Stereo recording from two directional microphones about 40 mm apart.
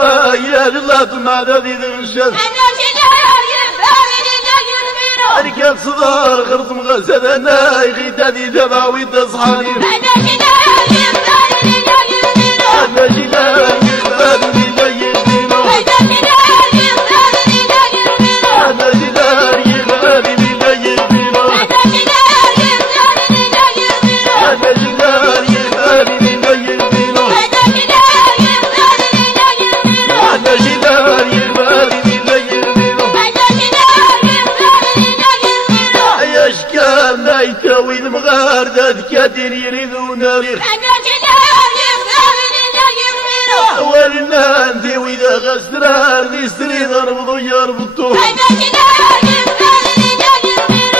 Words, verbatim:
يلا ما ذي ذنشد أركان صغار غرط مغزد أنا يغيداني دماوي تصحاني أنا جلالي بابني ليدينو أنا جلالي بابني ليدينو أنا جلالي بابني ليدينو أنا جلالي بابني ليدينو أشكال نايتوي المغاردة كادر يريدونا ولنا ندي وإذا غسران يستري ضربضو يربطو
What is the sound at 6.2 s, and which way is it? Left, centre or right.
Chant, left.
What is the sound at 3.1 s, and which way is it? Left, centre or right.
Female singing, left.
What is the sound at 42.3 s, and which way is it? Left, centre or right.
Music, left.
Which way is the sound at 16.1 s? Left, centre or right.
Left.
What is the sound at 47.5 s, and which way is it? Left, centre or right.
Music, left.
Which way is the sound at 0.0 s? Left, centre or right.
Left.